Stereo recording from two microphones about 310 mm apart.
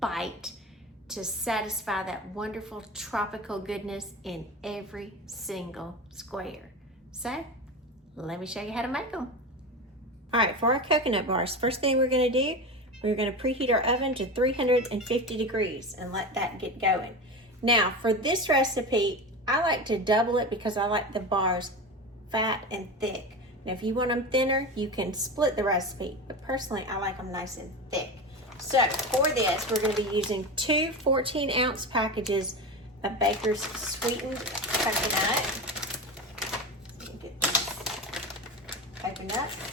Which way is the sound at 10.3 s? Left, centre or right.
Centre.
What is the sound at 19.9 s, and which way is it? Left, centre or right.
A woman's voice, centre.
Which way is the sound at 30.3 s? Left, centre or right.
Centre.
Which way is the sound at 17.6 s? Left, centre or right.
Centre.